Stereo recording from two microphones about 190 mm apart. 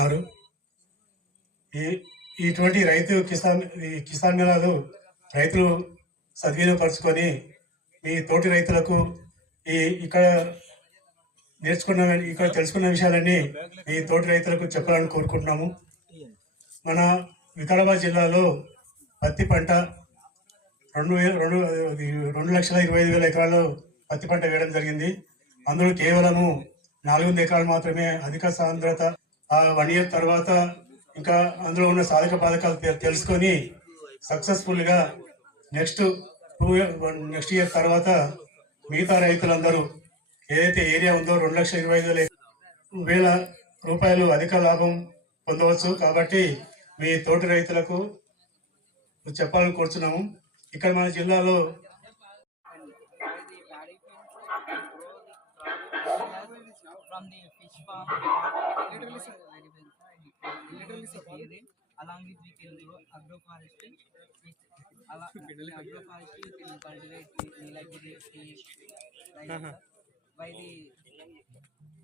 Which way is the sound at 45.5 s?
55° left (ahead or behind).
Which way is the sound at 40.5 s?
55° left (ahead or behind).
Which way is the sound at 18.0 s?
55° left (ahead or behind).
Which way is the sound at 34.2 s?
55° left (ahead or behind).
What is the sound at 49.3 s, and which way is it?
A man's voice, 60° left (ahead or behind).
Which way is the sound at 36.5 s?
55° left (ahead or behind).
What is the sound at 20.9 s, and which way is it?
A man's voice, 55° left (ahead or behind).